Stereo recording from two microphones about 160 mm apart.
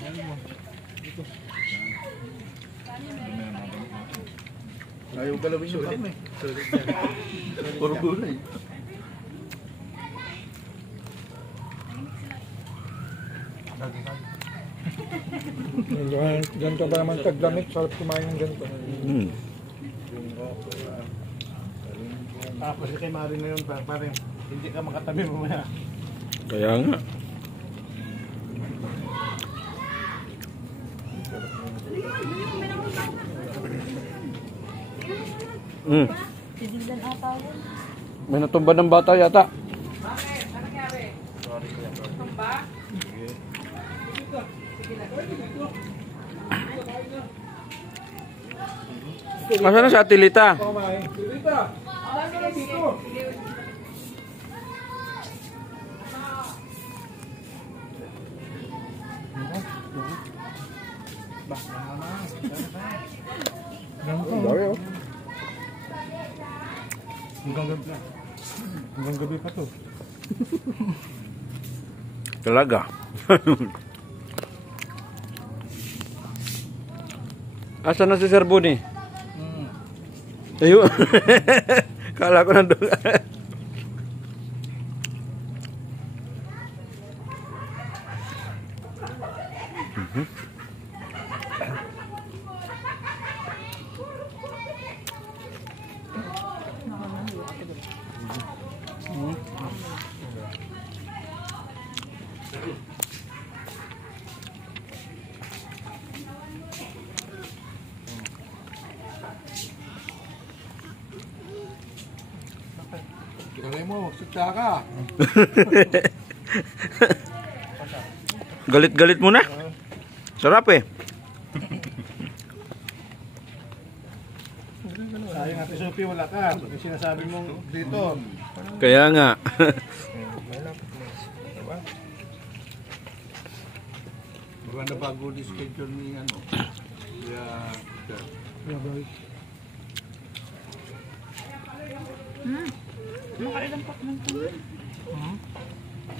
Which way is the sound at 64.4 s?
30° left (ahead or behind).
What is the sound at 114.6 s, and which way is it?
Speech, 25° left (ahead or behind).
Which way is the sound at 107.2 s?
15° left (ahead or behind).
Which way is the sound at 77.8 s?
5° left (ahead or behind).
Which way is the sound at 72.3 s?
15° left (ahead or behind).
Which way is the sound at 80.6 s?
25° left (ahead or behind).